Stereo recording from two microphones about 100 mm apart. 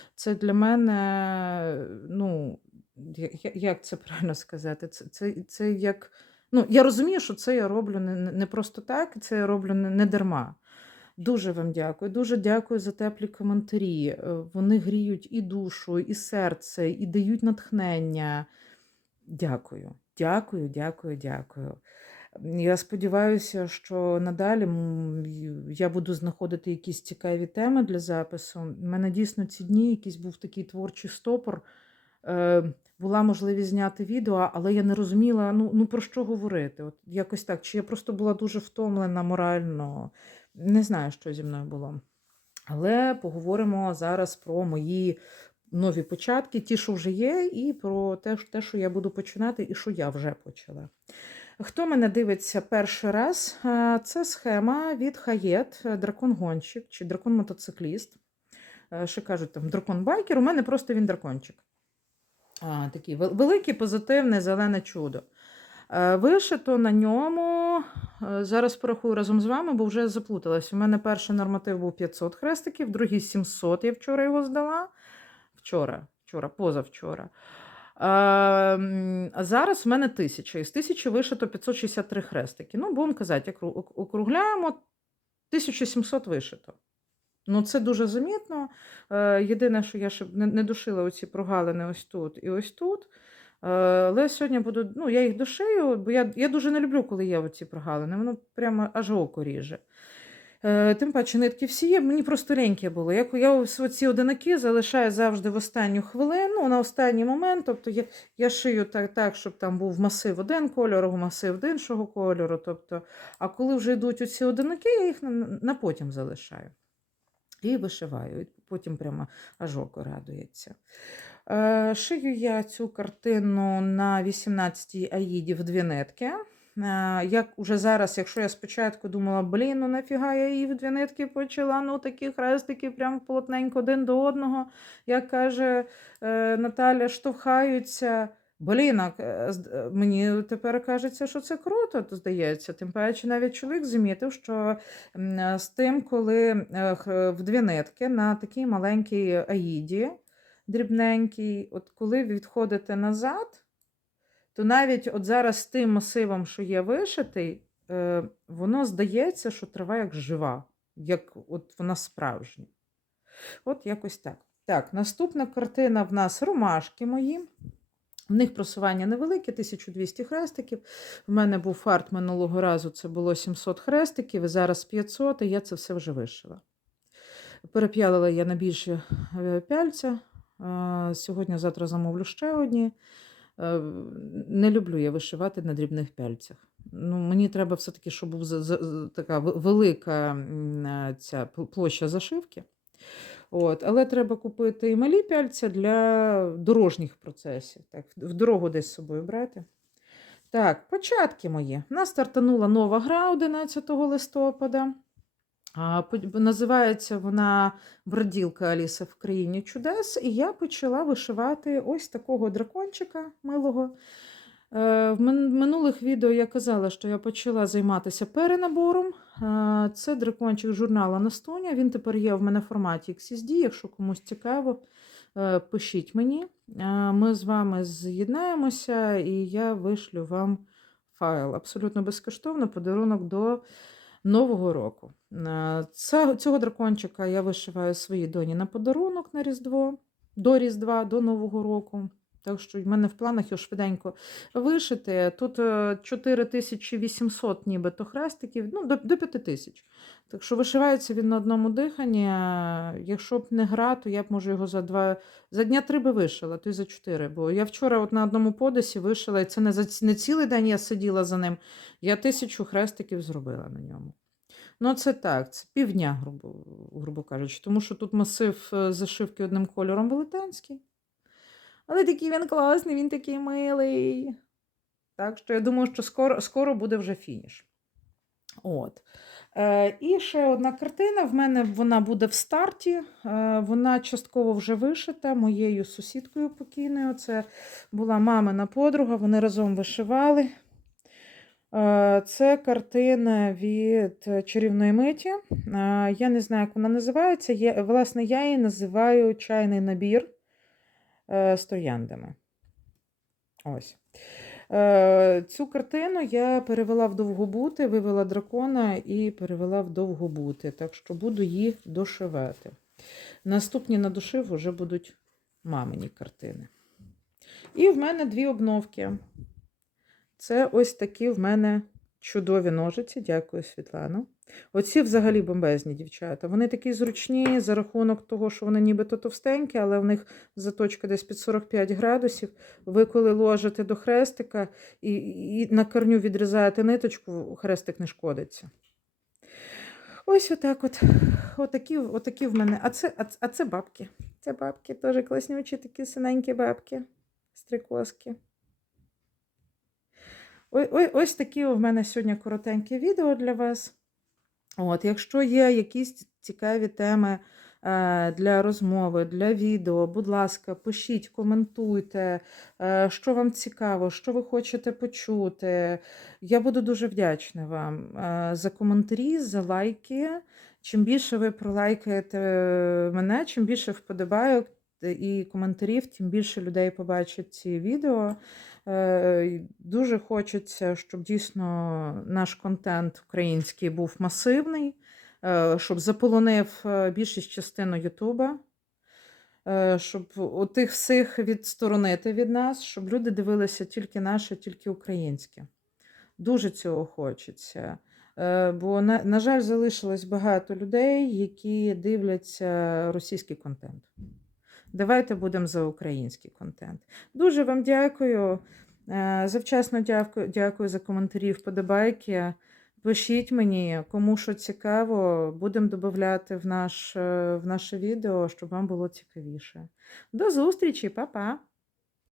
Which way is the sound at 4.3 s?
25° left (ahead or behind).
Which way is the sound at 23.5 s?
30° left (ahead or behind).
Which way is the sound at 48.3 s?
55° left (ahead or behind).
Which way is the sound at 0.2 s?
40° left (ahead or behind).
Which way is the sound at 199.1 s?
40° left (ahead or behind).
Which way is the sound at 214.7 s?
60° left (ahead or behind).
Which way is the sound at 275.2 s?
35° left (ahead or behind).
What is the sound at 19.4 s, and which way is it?
Speech, 25° left (ahead or behind).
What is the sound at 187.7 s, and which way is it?
Speech, 60° left (ahead or behind).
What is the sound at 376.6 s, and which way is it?
Speech, 40° left (ahead or behind).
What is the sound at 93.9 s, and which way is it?
Speech, 15° left (ahead or behind).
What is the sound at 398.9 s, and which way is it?
Speech, 35° left (ahead or behind).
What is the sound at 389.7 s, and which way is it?
Speech, 35° left (ahead or behind).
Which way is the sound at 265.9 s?
45° left (ahead or behind).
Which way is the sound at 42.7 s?
25° left (ahead or behind).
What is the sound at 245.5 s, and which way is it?
Speech, 20° left (ahead or behind).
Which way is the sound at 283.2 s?
90° left.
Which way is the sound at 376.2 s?
20° left (ahead or behind).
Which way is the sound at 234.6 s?
55° left (ahead or behind).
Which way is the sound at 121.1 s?
25° left (ahead or behind).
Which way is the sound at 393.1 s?
25° left (ahead or behind).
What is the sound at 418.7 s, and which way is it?
Speech, 20° left (ahead or behind).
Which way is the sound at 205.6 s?
60° left (ahead or behind).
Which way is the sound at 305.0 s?
15° left (ahead or behind).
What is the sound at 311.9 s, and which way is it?
Speech, 40° left (ahead or behind).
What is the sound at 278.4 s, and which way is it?
Speech, 40° left (ahead or behind).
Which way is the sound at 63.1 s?
30° left (ahead or behind).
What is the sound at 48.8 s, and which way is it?
Speech, 30° left (ahead or behind).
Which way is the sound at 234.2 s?
50° left (ahead or behind).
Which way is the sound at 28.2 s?
25° left (ahead or behind).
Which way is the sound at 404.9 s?
25° left (ahead or behind).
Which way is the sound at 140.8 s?
25° left (ahead or behind).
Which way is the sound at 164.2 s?
40° left (ahead or behind).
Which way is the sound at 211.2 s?
35° left (ahead or behind).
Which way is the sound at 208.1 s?
25° left (ahead or behind).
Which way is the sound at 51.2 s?
25° left (ahead or behind).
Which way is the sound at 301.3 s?
15° left (ahead or behind).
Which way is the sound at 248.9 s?
35° left (ahead or behind).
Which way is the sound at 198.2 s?
15° left (ahead or behind).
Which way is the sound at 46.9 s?
30° left (ahead or behind).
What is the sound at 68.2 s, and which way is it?
Speech, 5° right (ahead or behind).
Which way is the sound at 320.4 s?
30° left (ahead or behind).